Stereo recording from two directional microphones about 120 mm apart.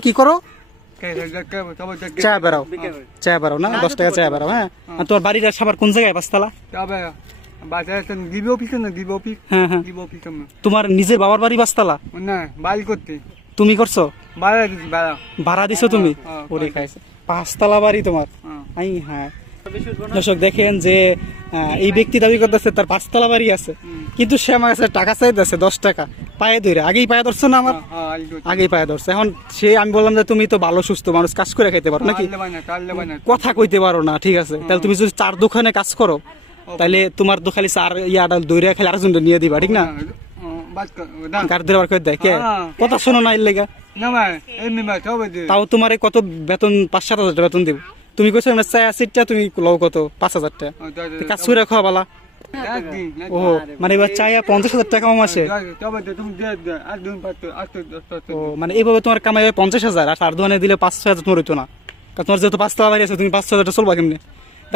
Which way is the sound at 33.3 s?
60° left (ahead or behind).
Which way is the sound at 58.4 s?
50° left (ahead or behind).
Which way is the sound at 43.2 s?
60° left (ahead or behind).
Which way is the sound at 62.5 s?
45° left (ahead or behind).